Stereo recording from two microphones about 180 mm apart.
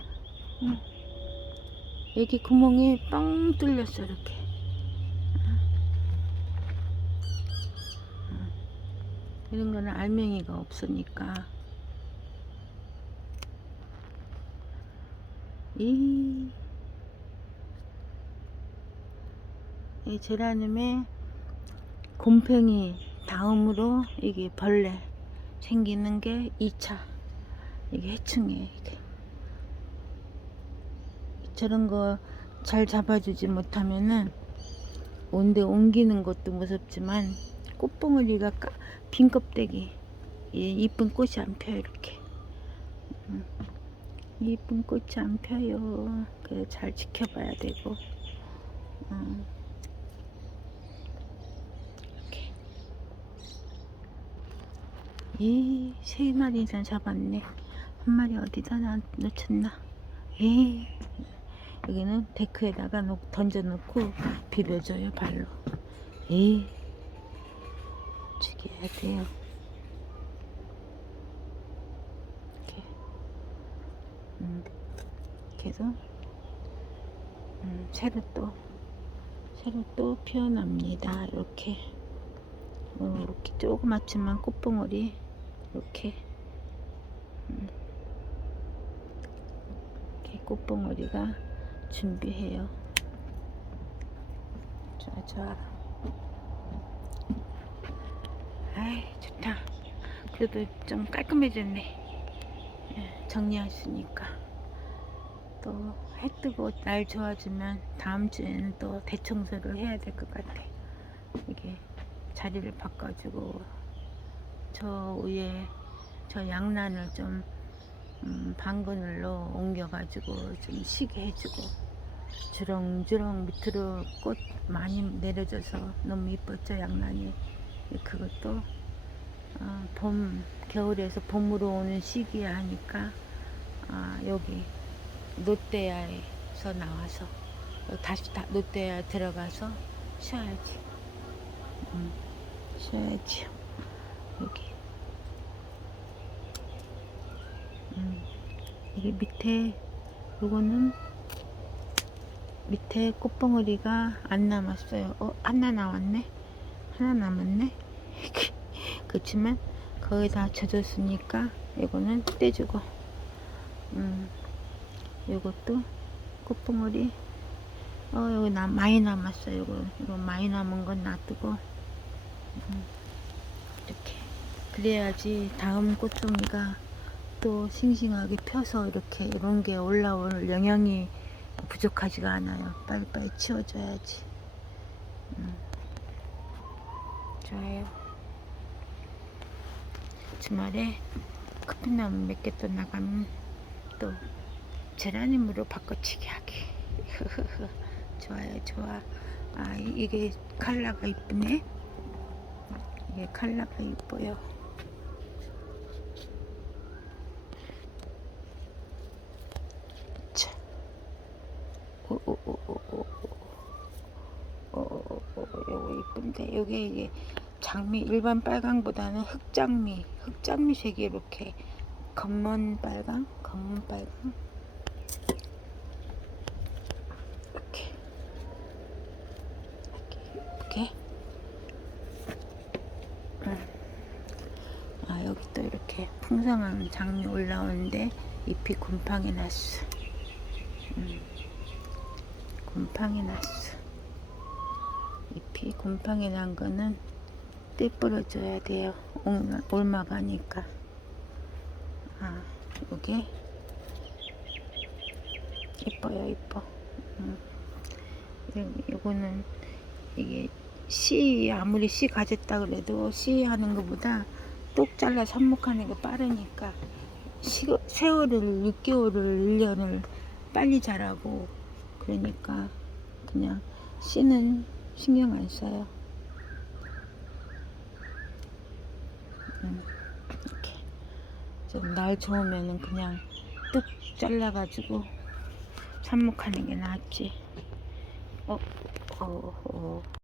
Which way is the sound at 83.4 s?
5° right (ahead or behind).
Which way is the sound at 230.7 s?
25° left (ahead or behind).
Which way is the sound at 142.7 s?
25° right (ahead or behind).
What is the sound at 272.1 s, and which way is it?
Speech, 25° left (ahead or behind).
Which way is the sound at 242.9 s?
20° left (ahead or behind).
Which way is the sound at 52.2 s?
30° right (ahead or behind).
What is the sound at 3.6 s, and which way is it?
Speech, 5° left (ahead or behind).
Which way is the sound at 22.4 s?
15° left (ahead or behind).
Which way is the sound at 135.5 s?
Centre (ahead or behind).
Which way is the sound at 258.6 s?
Centre (ahead or behind).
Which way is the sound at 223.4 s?
20° left (ahead or behind).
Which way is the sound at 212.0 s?
20° left (ahead or behind).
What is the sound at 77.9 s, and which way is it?
Speech, 5° right (ahead or behind).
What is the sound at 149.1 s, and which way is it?
Speech, 10° left (ahead or behind).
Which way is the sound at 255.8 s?
20° left (ahead or behind).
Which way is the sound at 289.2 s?
10° right (ahead or behind).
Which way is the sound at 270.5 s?
40° left (ahead or behind).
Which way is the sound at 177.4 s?
20° left (ahead or behind).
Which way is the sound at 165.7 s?
10° right (ahead or behind).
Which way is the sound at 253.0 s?
20° left (ahead or behind).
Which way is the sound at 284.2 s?
35° left (ahead or behind).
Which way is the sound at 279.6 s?
25° left (ahead or behind).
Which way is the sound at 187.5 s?
10° left (ahead or behind).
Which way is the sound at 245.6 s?
25° left (ahead or behind).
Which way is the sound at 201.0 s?
10° left (ahead or behind).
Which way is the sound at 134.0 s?
15° right (ahead or behind).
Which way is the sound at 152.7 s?
15° left (ahead or behind).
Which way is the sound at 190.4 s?
5° left (ahead or behind).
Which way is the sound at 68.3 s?
15° right (ahead or behind).